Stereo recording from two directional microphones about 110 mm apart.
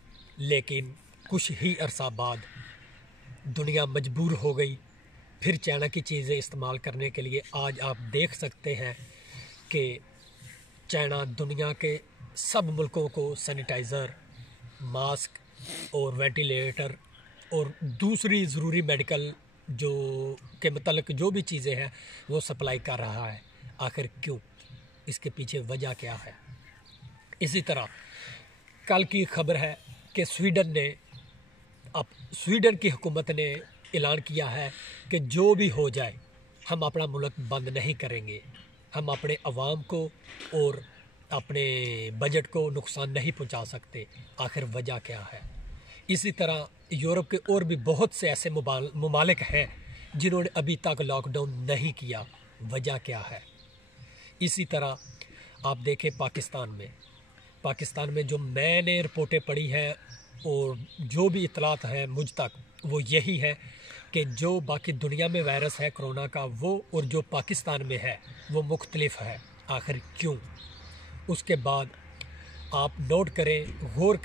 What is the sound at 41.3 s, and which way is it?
Speech, 40° right (ahead or behind).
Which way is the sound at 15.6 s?
30° right (ahead or behind).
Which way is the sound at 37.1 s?
45° right (ahead or behind).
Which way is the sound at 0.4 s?
45° right (ahead or behind).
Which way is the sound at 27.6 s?
40° right (ahead or behind).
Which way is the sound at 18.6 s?
35° right (ahead or behind).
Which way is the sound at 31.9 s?
40° right (ahead or behind).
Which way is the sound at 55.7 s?
45° right (ahead or behind).